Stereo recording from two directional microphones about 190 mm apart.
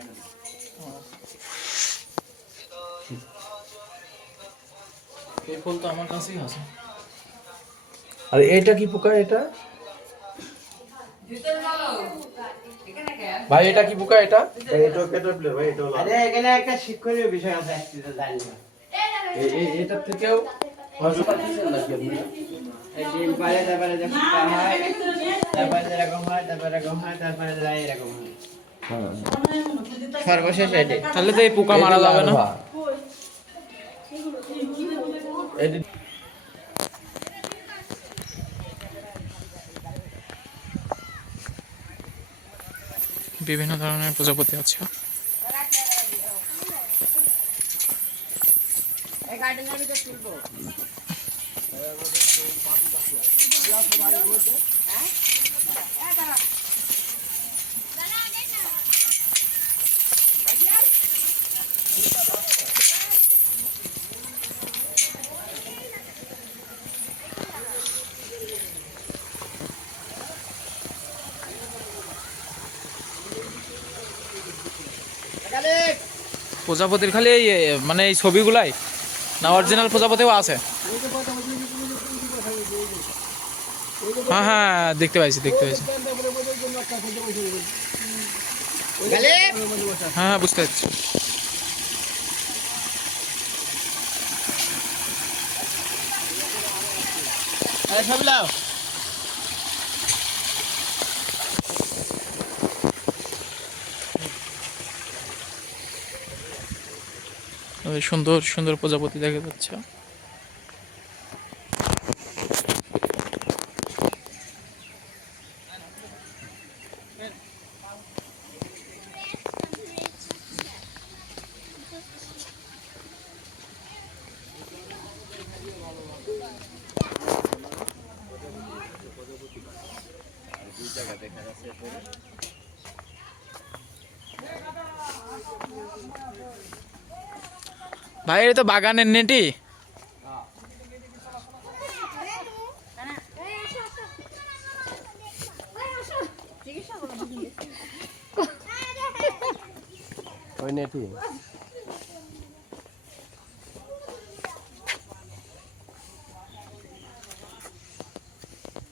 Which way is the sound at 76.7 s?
5° left (ahead or behind).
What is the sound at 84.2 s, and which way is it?
Speech, 10° right (ahead or behind).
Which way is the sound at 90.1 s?
Centre (ahead or behind).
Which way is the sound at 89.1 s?
55° right (ahead or behind).